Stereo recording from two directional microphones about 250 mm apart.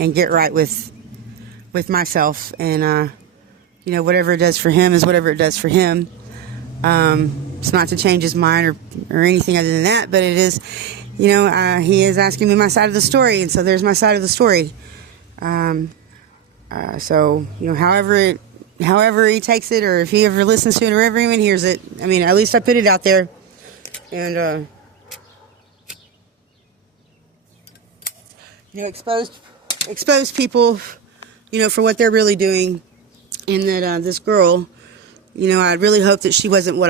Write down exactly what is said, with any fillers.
and get right with with myself. And, uh, you know, whatever it does for him is whatever it does for him. Um, it's not to change his mind or, or anything other than that, but it is, you know, uh, he is asking me my side of the story, and so there's my side of the story. Um, uh, so, you know, however it, however he takes it, or if he ever listens to it, or ever even hears it, I mean, at least I put it out there, and, uh, you know, exposed, exposed people, you know, for what they're really doing, and that, uh, this girl, you know, I really hope that she wasn't what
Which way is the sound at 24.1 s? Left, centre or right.
Right.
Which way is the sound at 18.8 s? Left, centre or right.
Right.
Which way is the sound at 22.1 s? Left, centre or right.
Right.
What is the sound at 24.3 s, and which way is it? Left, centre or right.
Speech, right.